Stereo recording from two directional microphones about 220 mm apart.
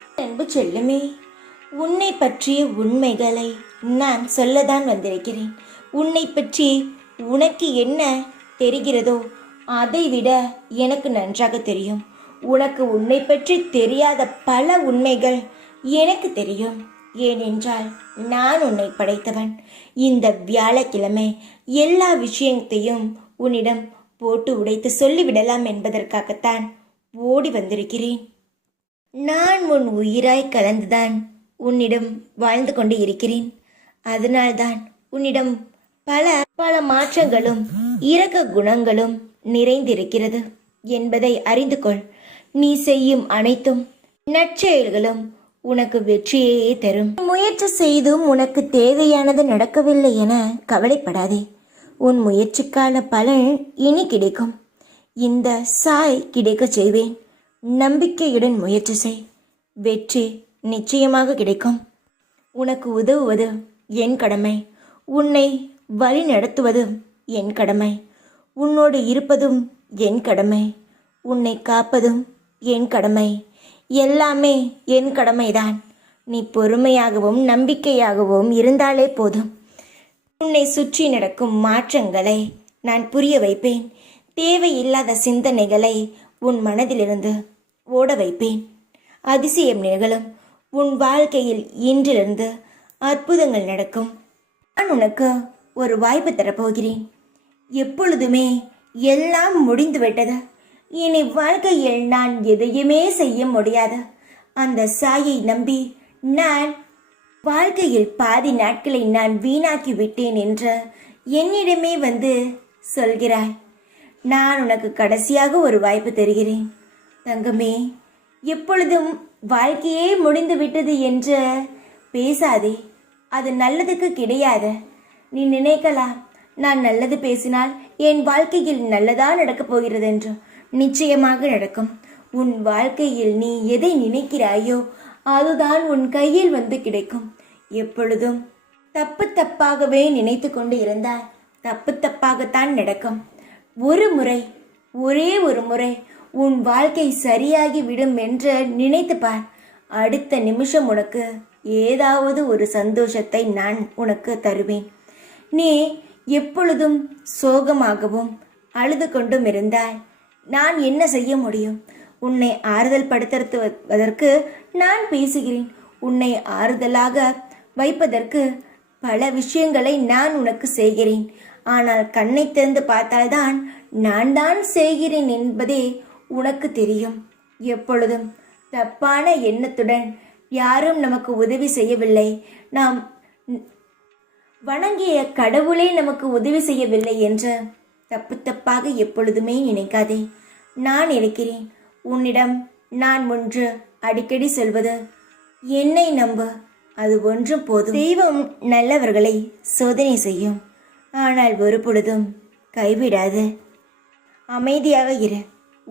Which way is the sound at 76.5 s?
25° right (ahead or behind).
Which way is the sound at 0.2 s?
15° right (ahead or behind).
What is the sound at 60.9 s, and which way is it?
A woman's voice, 20° right (ahead or behind).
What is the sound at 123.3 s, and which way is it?
A woman's voice, 30° right (ahead or behind).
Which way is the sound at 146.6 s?
35° right (ahead or behind).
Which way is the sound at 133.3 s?
35° right (ahead or behind).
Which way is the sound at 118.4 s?
30° right (ahead or behind).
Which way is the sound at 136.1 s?
30° right (ahead or behind).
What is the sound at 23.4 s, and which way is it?
A woman's voice, 30° right (ahead or behind).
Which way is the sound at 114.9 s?
35° right (ahead or behind).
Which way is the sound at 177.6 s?
40° right (ahead or behind).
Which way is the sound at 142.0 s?
35° right (ahead or behind).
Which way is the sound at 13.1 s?
20° right (ahead or behind).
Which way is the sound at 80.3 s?
30° right (ahead or behind).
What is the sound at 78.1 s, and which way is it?
A woman's voice, 10° left (ahead or behind).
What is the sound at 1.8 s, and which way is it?
Speech, 20° right (ahead or behind).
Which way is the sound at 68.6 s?
15° right (ahead or behind).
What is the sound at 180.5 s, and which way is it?
Speech, 35° right (ahead or behind).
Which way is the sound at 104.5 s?
35° right (ahead or behind).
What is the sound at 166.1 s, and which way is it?
Speech, 35° right (ahead or behind).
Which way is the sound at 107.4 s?
35° right (ahead or behind).